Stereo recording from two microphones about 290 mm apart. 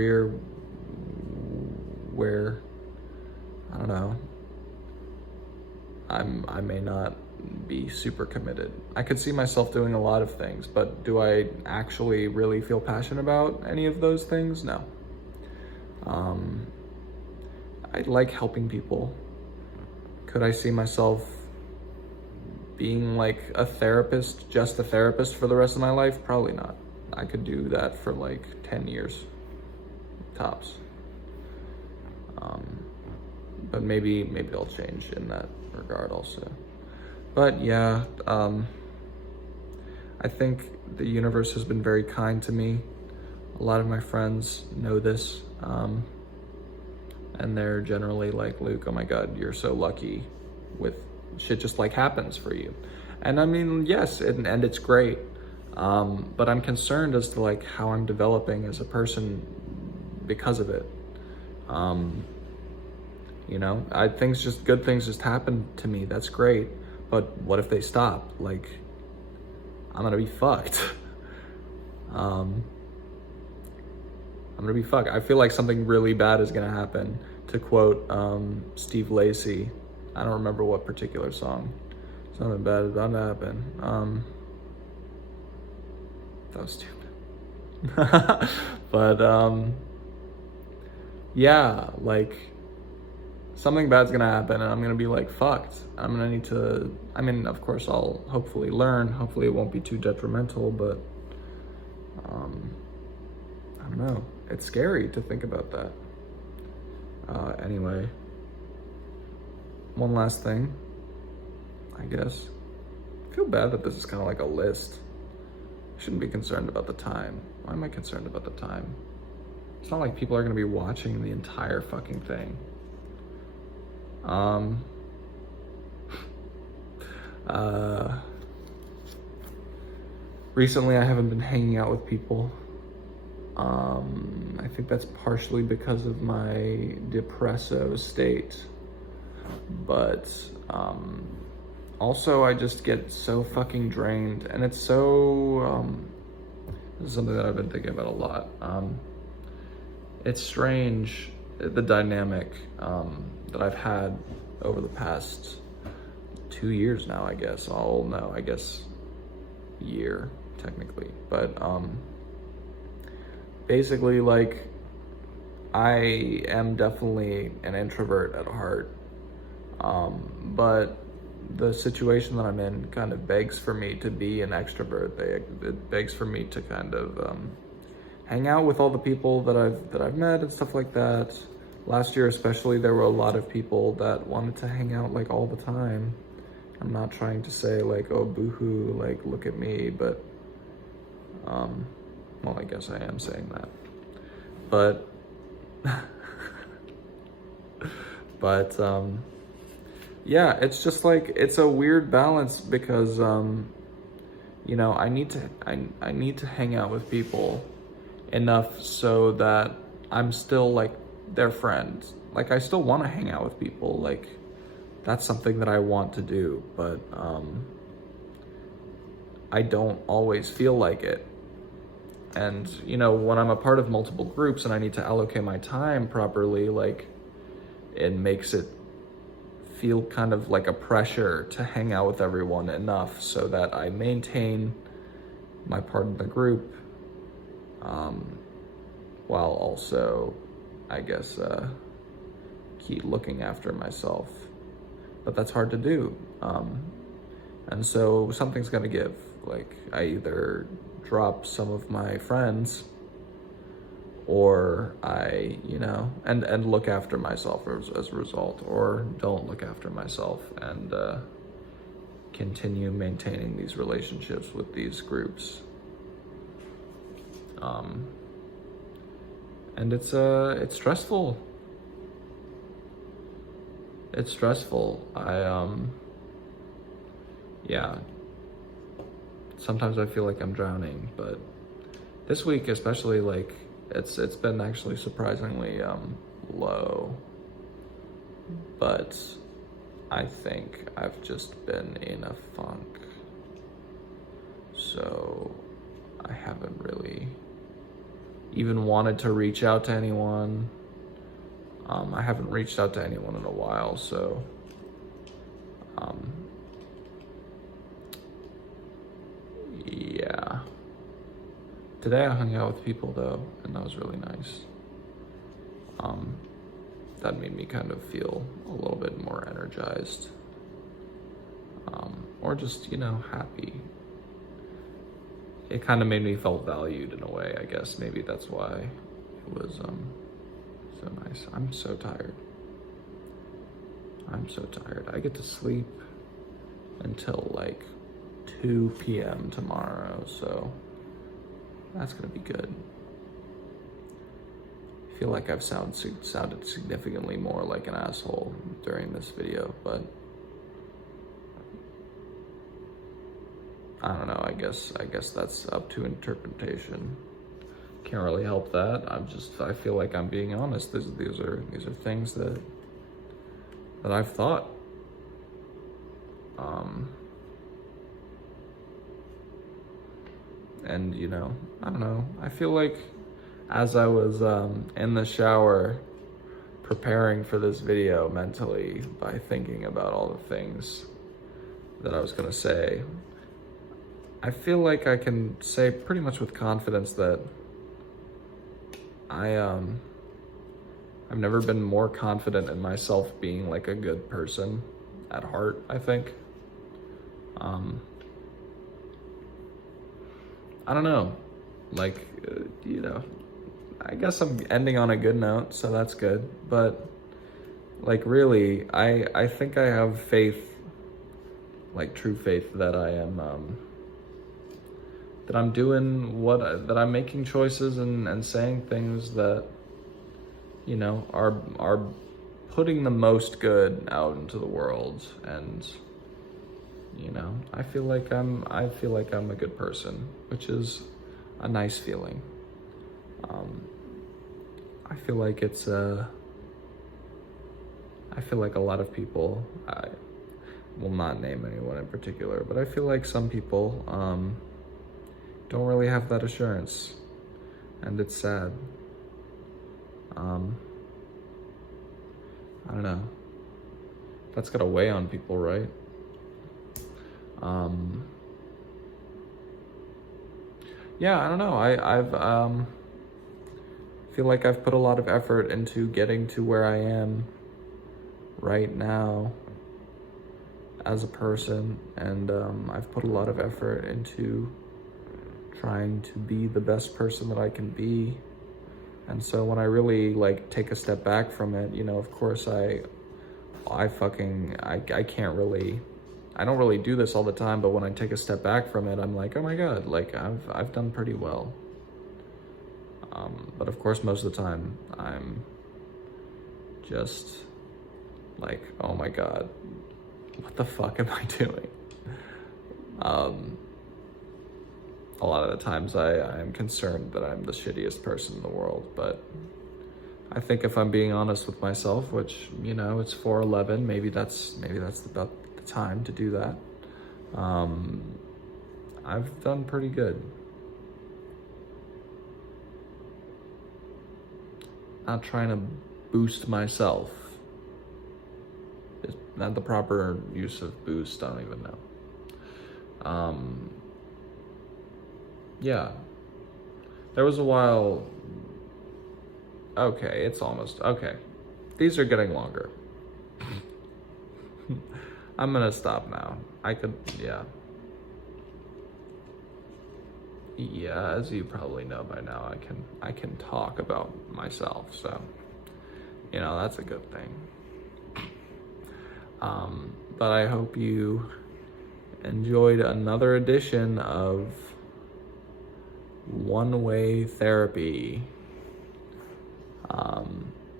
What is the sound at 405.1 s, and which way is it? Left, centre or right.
Speech, right.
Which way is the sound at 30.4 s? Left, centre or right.
Centre.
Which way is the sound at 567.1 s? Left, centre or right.
Centre.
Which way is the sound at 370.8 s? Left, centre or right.
Right.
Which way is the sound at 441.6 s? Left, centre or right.
Centre.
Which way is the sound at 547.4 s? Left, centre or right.
Centre.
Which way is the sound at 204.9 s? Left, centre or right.
Centre.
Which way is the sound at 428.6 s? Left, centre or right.
Centre.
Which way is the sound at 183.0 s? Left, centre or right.
Centre.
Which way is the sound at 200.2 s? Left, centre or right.
Centre.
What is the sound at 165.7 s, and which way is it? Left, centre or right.
Speech, right.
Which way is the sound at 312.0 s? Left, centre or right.
Centre.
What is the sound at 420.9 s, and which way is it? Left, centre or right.
Speech, centre.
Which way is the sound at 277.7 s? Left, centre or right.
Centre.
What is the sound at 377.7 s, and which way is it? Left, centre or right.
Speech, centre.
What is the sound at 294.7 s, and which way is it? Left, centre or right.
Speech, centre.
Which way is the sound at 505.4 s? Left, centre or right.
Centre.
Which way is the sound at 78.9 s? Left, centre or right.
Right.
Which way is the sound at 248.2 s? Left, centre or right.
Centre.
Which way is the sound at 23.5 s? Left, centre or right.
Centre.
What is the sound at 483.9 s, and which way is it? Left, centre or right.
Speech, centre.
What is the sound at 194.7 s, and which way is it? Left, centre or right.
Speech, centre.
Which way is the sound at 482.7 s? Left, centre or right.
Right.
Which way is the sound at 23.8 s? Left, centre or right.
Centre.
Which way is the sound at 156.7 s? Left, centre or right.
Centre.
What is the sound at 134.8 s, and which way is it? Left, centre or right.
Speech, right.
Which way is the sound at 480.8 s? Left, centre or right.
Right.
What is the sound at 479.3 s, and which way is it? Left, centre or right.
Speech, centre.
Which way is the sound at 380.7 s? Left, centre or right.
Centre.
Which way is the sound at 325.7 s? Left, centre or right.
Centre.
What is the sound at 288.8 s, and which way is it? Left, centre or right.
Speech, centre.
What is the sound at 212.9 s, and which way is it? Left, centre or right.
Speech, centre.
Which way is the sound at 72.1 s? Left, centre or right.
Centre.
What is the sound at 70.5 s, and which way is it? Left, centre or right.
Speech, centre.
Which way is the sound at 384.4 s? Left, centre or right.
Centre.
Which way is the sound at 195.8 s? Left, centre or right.
Centre.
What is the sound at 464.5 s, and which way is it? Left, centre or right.
Speech, centre.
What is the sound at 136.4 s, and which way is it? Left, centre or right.
Speech, centre.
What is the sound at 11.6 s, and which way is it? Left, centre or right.
Speech, centre.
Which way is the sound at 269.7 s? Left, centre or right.
Centre.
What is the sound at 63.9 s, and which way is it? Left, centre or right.
Speech, centre.